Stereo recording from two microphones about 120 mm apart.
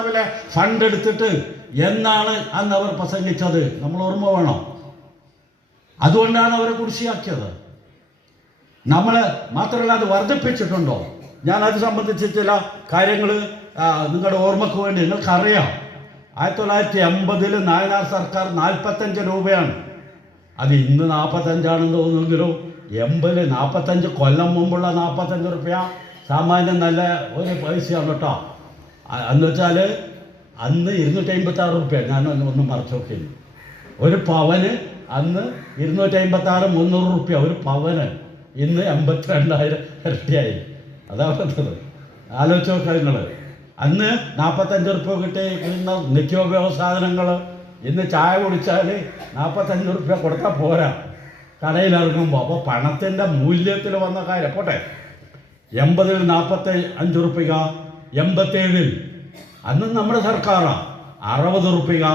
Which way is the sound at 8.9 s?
30° right (ahead or behind).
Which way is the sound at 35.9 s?
30° right (ahead or behind).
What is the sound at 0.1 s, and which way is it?
A man's voice, 30° right (ahead or behind).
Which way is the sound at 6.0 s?
30° right (ahead or behind).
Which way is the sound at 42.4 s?
25° right (ahead or behind).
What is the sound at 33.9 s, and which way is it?
Speech, 25° right (ahead or behind).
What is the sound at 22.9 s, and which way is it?
Speech, 30° right (ahead or behind).